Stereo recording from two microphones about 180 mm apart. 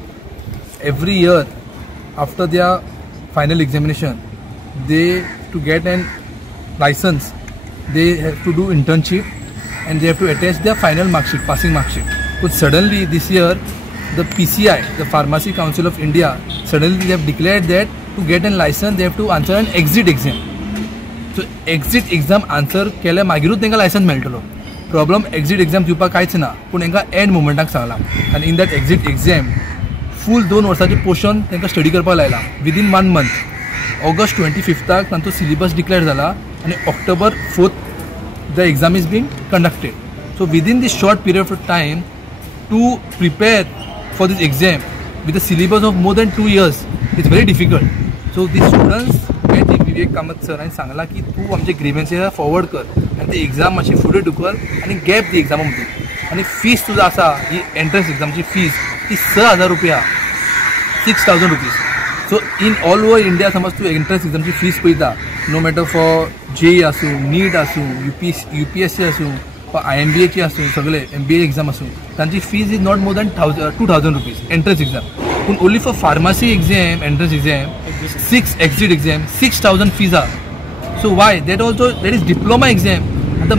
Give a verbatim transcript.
every year after their final examination, they to get an license, they have to do internship and they have to attach their final mark sheet, passing mark sheet. But suddenly this year, the P C I, the Pharmacy Council of India, suddenly they have declared that to get a license, they have to answer an exit exam. So exit exam answer केल्या मागीरूच तेंका licence मेळटलो. Problem exit exam दिवपाक कांयच ना, पूण तेंका and मोमेंटाक Sangla. आनी in that exit exam फूल दोन वर्सांचे पोर्शन तेंका स्टडी करपाक लायला within one month. August twenty फिफ्थाक तांचो सिलेबस डिक्लेअर जाला आनी October fourth the exam is being conducted. So within these short period of time to prepare for these exam with a syllabus of more than two years, it's very difficult. So the students met Vivek Kamath sir and Sangla की तू आमचे grievances forward कर आणि ती exam मातशी फुडें ढुकल आणि gap दी एग्जामा मदीं. आणि फीस तुझा आसा ही एंट्रन्स एग्जामची फीस ती स हजार रुपया six thousand rupees. So in all over India समज तू एंट्रन्स एग्जामची फीस पळयता, नो मॅटर फॉर जेई आसूं, नीट आसूं, यूपी यूपीएससी आसूं, आय एम बी एची आसूं, सगळे एम बी ए एग्जाम आसूं, तांची fees is not more than thousand two thousand rupees entrance exam. पूण only for pharmacy exam entrance exam six exit exam six thousand fees आहा. सो वाय that also that is diploma exam.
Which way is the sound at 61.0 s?
Centre (ahead or behind).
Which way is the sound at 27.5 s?
Centre (ahead or behind).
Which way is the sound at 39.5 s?
5° right (ahead or behind).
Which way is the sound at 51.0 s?
5° right (ahead or behind).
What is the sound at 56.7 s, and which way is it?
Speech, 5° right (ahead or behind).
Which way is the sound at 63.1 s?
15° right (ahead or behind).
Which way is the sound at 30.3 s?
20° right (ahead or behind).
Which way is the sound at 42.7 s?
Centre (ahead or behind).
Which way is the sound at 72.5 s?
Centre (ahead or behind).